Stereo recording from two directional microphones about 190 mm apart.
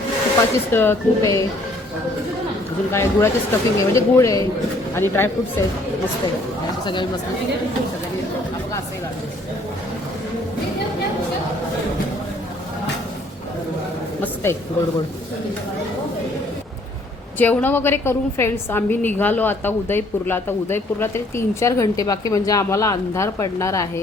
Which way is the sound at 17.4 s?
10° left (ahead or behind).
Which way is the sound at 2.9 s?
15° left (ahead or behind).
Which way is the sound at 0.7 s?
10° left (ahead or behind).